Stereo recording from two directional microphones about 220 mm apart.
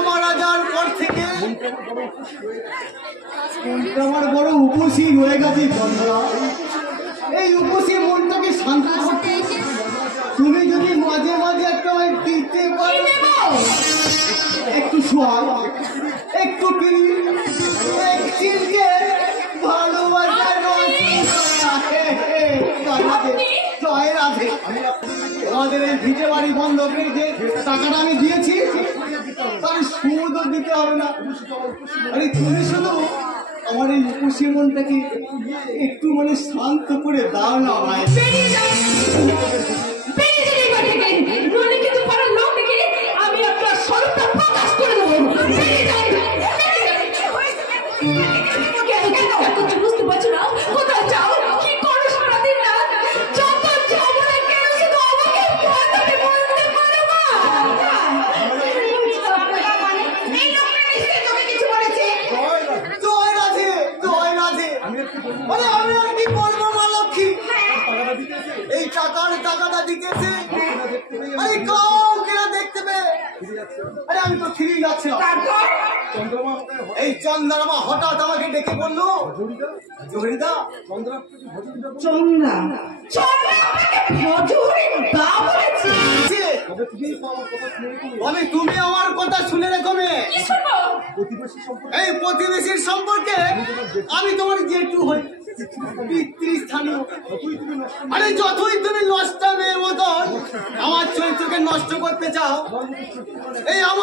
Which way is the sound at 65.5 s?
15° right (ahead or behind).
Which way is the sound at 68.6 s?
15° right (ahead or behind).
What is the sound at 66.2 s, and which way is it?
Music, 15° right (ahead or behind).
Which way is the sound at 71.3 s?
15° right (ahead or behind).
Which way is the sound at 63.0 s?
15° right (ahead or behind).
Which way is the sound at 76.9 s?
15° right (ahead or behind).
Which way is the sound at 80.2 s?
15° right (ahead or behind).